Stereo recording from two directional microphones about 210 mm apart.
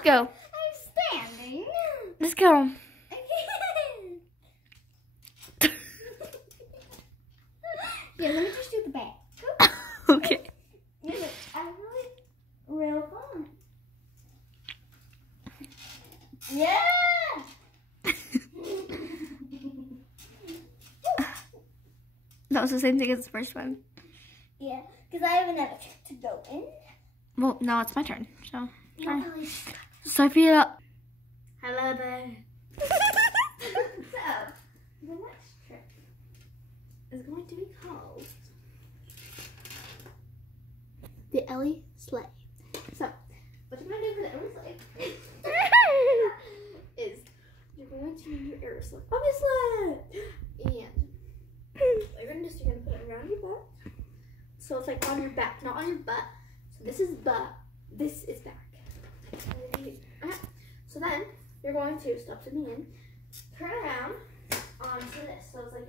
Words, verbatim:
Go. I'm standing. Let's go. Yeah, let me just do the back. Go. Okay. Yeah, it's actually real fun. Yeah. That was the same thing as the first one. Yeah, because I have another trick to go in. Well, now it's my turn. So, try. Sophia. Hello there. So, the next trick is going to be called the Ellie Sleigh. So, what you're going to do for the Ellie Sleigh is you're going to use your aerosol, obviously, and what you're going to do is you're going to put it around your butt. So it's like on your back, not on your butt. So this is butt, this is back. So then you're going to stop zooming in, turn around onto this. So it's like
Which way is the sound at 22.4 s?
10° left (ahead or behind).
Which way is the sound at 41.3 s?
5° left (ahead or behind).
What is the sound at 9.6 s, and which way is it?
Laughter, 15° left (ahead or behind).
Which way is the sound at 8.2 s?
15° left (ahead or behind).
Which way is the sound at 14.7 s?
5° left (ahead or behind).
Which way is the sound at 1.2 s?
15° left (ahead or behind).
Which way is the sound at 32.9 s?
15° right (ahead or behind).